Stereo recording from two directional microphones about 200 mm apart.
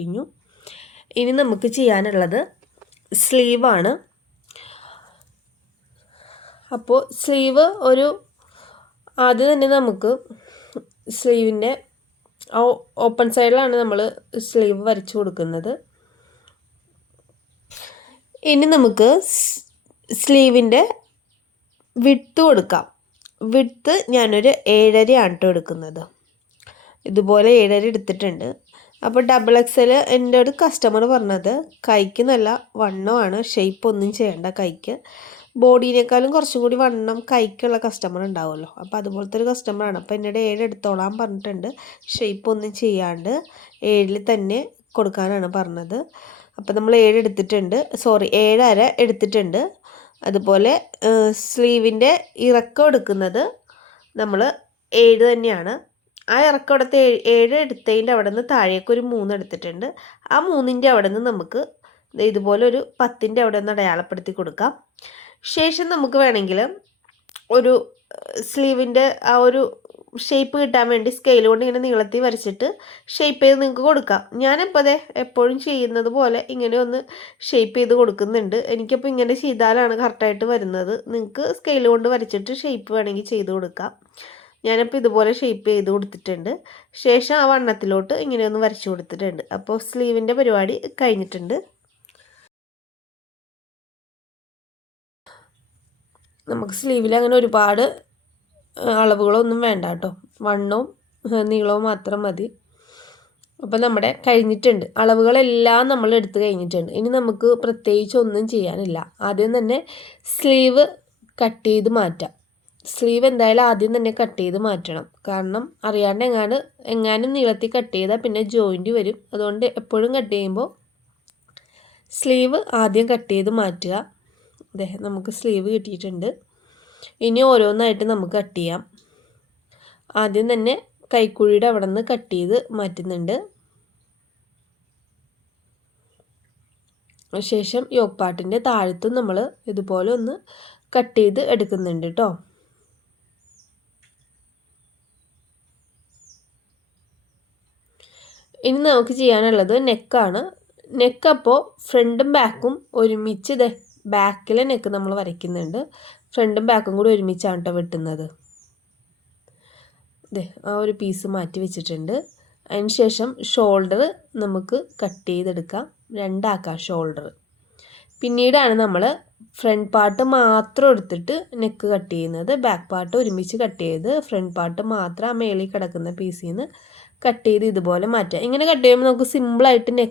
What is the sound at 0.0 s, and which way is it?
Speech, 30° left (ahead or behind).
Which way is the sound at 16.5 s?
25° left (ahead or behind).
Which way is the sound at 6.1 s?
30° left (ahead or behind).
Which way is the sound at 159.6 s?
30° left (ahead or behind).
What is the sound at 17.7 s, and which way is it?
Sneeze, 40° left (ahead or behind).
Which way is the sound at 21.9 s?
40° left (ahead or behind).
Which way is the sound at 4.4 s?
30° left (ahead or behind).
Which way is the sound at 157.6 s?
30° left (ahead or behind).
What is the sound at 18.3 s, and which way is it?
A woman's voice, 40° left (ahead or behind).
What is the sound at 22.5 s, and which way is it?
Speech, 40° left (ahead or behind).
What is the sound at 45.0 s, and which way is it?
Speech, 45° left (ahead or behind).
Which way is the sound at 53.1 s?
30° left (ahead or behind).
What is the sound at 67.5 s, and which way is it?
Speech, 30° left (ahead or behind).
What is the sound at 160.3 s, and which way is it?
Speech, 30° left (ahead or behind).